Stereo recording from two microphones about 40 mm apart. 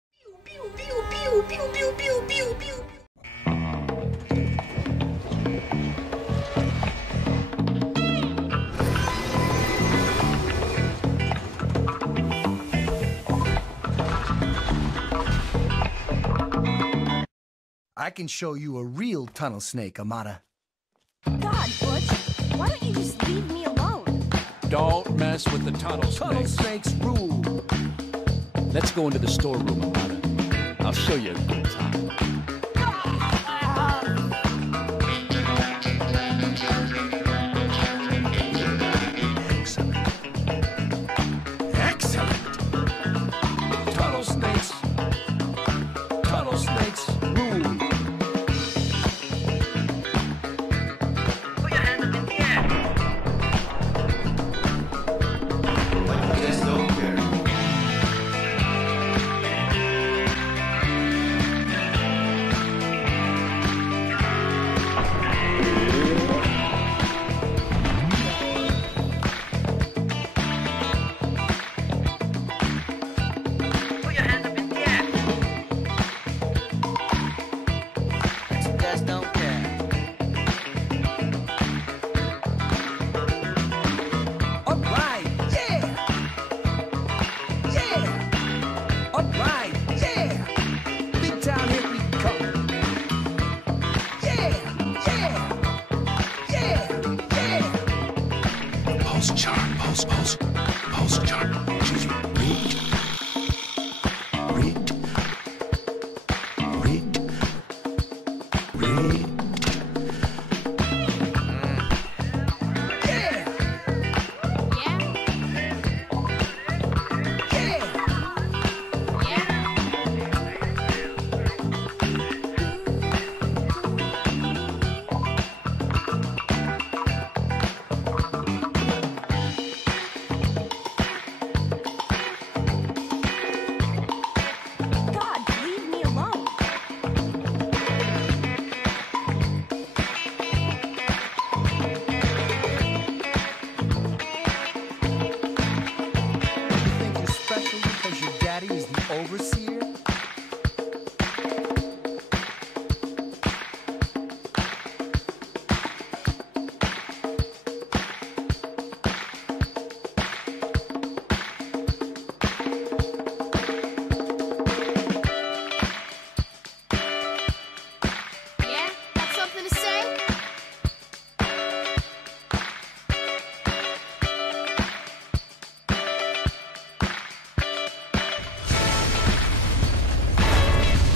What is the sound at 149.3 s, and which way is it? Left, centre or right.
Music, centre.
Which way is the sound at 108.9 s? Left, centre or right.
Left.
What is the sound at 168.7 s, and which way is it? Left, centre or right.
Music, centre.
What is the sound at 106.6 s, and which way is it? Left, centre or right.
Music, left.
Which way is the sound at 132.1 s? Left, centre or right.
Left.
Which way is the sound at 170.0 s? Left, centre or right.
Left.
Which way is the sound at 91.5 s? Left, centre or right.
Left.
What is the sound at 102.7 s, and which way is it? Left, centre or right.
Music, left.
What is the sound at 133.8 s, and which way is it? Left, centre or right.
Music, left.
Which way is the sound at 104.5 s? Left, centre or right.
Centre.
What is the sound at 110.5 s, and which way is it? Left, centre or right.
Music, left.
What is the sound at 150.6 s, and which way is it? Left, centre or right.
Music, left.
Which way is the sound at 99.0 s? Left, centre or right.
Centre.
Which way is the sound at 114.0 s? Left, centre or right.
Left.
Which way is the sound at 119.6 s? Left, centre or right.
Left.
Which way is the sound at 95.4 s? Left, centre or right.
Left.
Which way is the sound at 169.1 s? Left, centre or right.
Left.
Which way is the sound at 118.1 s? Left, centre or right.
Left.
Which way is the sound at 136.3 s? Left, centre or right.
Left.